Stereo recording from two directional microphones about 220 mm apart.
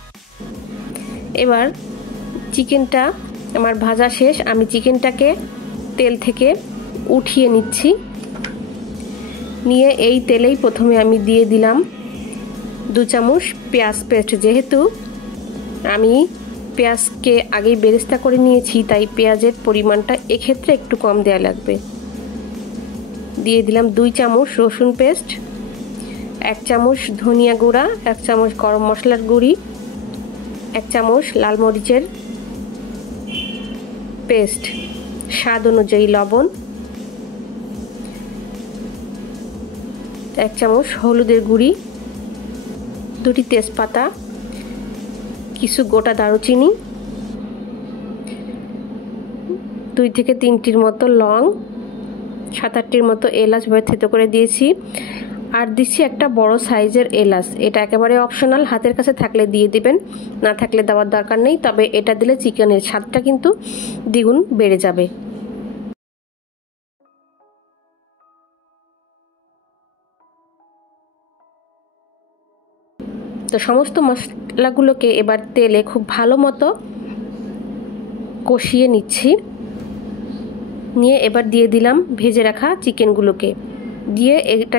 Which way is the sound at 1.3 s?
45° left (ahead or behind).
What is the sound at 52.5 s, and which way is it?
A woman's voice, 40° left (ahead or behind).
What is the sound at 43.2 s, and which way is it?
A woman's voice, 40° left (ahead or behind).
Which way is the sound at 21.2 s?
45° left (ahead or behind).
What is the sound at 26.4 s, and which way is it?
A woman's voice, 40° left (ahead or behind).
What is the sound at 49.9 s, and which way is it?
Speech, 40° left (ahead or behind).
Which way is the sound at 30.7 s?
40° left (ahead or behind).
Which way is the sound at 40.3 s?
45° left (ahead or behind).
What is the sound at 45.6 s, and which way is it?
A woman's voice, 45° left (ahead or behind).